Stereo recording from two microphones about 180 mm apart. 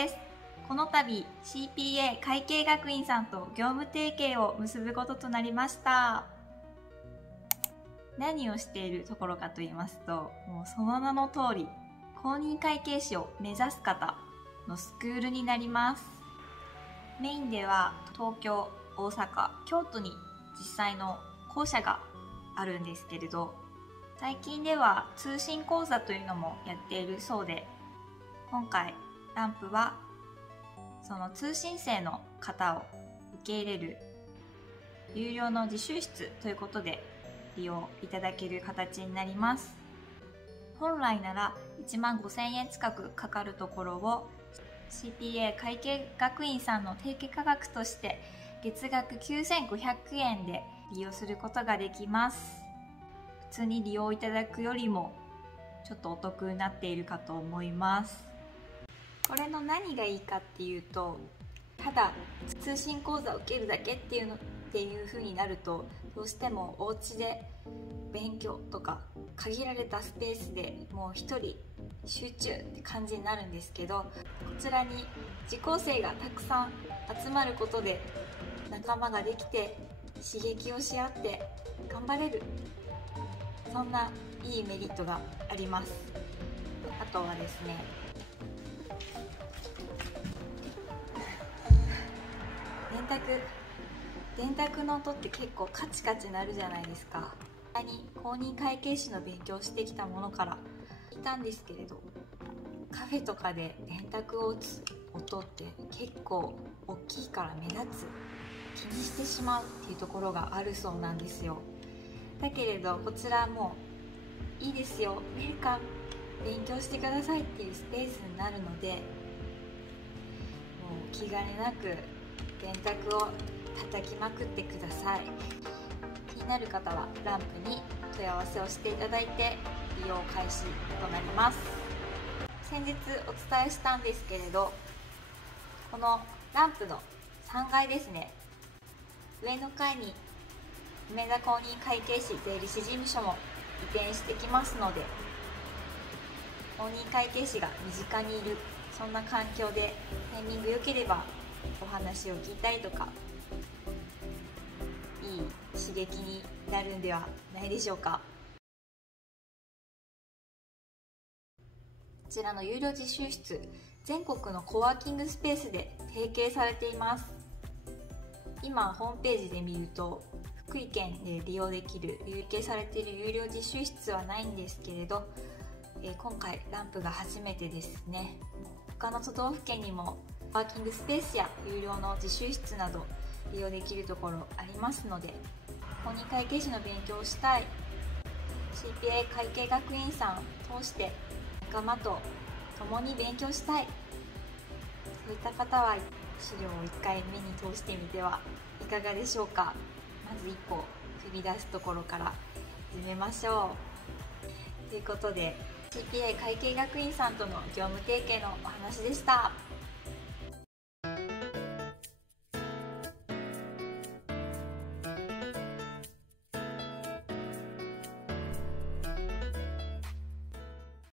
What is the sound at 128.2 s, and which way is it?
A woman's voice, 15° right (ahead or behind).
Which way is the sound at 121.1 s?
20° right (ahead or behind).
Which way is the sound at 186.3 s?
20° right (ahead or behind).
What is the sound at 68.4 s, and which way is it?
A woman's voice, 15° right (ahead or behind).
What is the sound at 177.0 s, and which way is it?
A woman's voice, 20° right (ahead or behind).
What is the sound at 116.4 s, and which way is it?
A woman's voice, 15° right (ahead or behind).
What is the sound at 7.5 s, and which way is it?
Music, centre (ahead or behind).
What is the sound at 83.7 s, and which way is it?
A woman's voice, 20° right (ahead or behind).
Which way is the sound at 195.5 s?
20° right (ahead or behind).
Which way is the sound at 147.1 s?
20° right (ahead or behind).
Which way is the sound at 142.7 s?
15° right (ahead or behind).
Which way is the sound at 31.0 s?
Centre (ahead or behind).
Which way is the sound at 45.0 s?
Centre (ahead or behind).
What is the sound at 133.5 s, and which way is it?
A woman's voice, 20° right (ahead or behind).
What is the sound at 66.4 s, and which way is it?
A woman's voice, 20° right (ahead or behind).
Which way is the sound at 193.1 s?
20° right (ahead or behind).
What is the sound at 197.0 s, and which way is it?
Speech, 15° right (ahead or behind).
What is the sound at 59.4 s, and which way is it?
A woman's voice, 15° right (ahead or behind).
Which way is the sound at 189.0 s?
20° right (ahead or behind).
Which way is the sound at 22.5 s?
Centre (ahead or behind).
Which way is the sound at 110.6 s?
20° right (ahead or behind).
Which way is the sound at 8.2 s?
Centre (ahead or behind).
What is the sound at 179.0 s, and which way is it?
A woman's voice, 20° right (ahead or behind).